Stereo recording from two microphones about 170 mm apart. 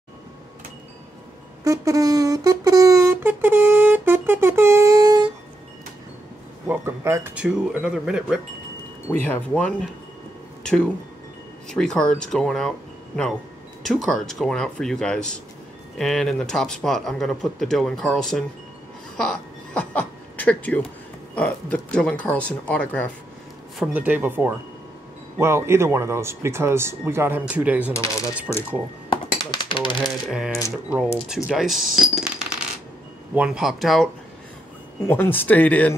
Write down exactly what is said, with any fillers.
Welcome back to another Minute Rip. We have one, two, three cards going out. No, two cards going out for you guys. And in the top spot, I'm going to put the Dylan Carlson. Ha! Ha! Ha! Tricked you. Uh, the Dylan Carlson autograph from the day before. Well, either one of those, because we got him two days in a row. That's pretty cool. Let's go ahead and roll two dice. One popped out. One stayed in.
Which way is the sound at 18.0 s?
Centre (ahead or behind).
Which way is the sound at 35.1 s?
10° left (ahead or behind).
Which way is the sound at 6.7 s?
15° right (ahead or behind).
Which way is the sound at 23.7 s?
10° right (ahead or behind).